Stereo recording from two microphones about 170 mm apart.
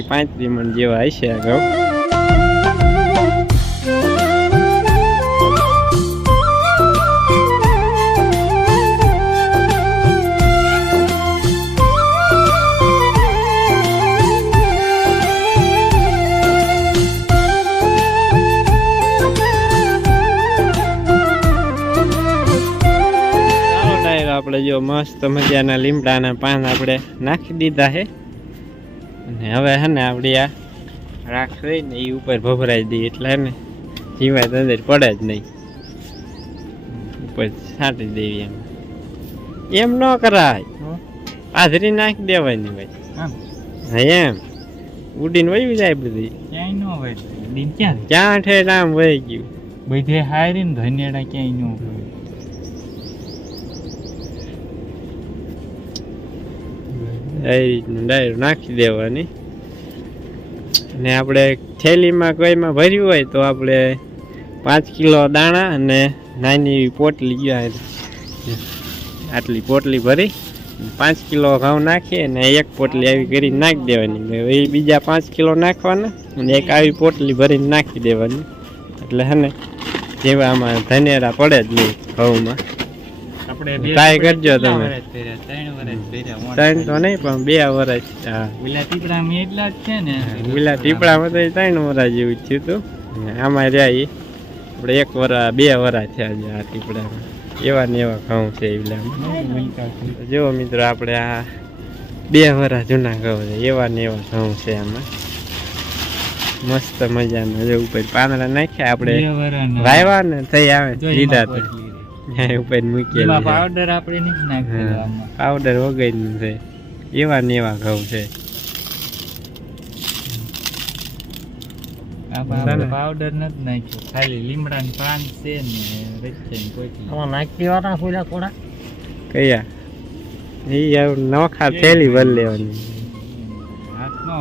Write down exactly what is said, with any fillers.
પાંત્રીસ મણ જેવા હશે આ ઘઉં. આપણે જો મસ્ત મજાના લીમડાના પાન આપણે નાખી દીધા છે અને હવે હે ને આપણી આ રાખ હોય ને એ ઉપર ભભરાઈ દઈએ એટલે હે ને જીવાત અંદર પડે જ નહીં. ઉપર છાંટી દેવી એમ એમ ન કરાય, પાથરી નાખી દેવાની ભાઈ. હા એમ ઉડીને વયું જાય બધી. ક્યાંય ન હોય ક્યાં ક્યાં ઠેર આમ વહી ગયું બધે હારી ને ધન્યડા ક્યાંય ન હોય. એ રીતનું ડાયરો નાખી દેવાની અને આપણે થેલીમાં કોઈમાં ભર્યું હોય તો આપણે પાંચ કિલો દાણા અને નાની પોટલી ગયા આટલી પોટલી ભરી પાંચ કિલો ઘઉં નાખીએ અને એક પોટલી આવી કરીને નાખી દેવાની. એ બીજા પાંચ કિલો નાખવાના અને એક આવી પોટલી ભરીને નાખી દેવાની એટલે હે ને જેવા આમાં ધનેરા પડે જ નહીં ઘઉંમાં. ટ્રાય કરજો તમે. ત્રણ તો નહીં પણ બે વર્ષ. હા પેલા ટીપડામાં એટલા જ છે ને. પેલા ટીપડામાં તો ત્રણ વર્ષ જેવું જ થયું હતું. આમાં રહ્યા આપણે એક વર્ષ બે વર્ષ થયા છે આ ટીપડામાં. એવા ને એવા ઘઉં છે પેલામાં. જો મિત્રો આપણે આ બે વર્ષ જૂના ઘઉં છે એવા ને એવા ઘઉં છે આમાં. મસ્ત મજાના જો ઉપર પાંદડા નાખ્યા આપણે વાવ્યા ને થઈ આવે લીધા તો ઉપર મૂકેલા પાવડર આપણે નથી નાખેલો. પાવડર વગરનું છે એવા ને એવા ઘઉં છે. પાવડર નથી નાખ્યો ખાલી લીમડાની પાન છે ને રચી કોઈ નાખી દેવાના થોડા થોડા. કયા એ નોખા થેલી ભરી લેવાની.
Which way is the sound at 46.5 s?
20° right (ahead or behind).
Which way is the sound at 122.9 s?
50° right (ahead or behind).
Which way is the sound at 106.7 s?
5° left (ahead or behind).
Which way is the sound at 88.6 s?
55° right (ahead or behind).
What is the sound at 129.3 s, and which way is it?
Speech, 10° left (ahead or behind).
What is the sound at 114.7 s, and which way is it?
Speech, 5° left (ahead or behind).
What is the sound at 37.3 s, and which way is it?
Speech, 5° right (ahead or behind).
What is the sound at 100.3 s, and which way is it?
Speech, 10° left (ahead or behind).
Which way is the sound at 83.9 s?
Centre (ahead or behind).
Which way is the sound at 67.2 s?
5° left (ahead or behind).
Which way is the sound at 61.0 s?
Centre (ahead or behind).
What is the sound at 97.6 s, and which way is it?
Speech, 5° left (ahead or behind).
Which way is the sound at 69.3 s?
5° right (ahead or behind).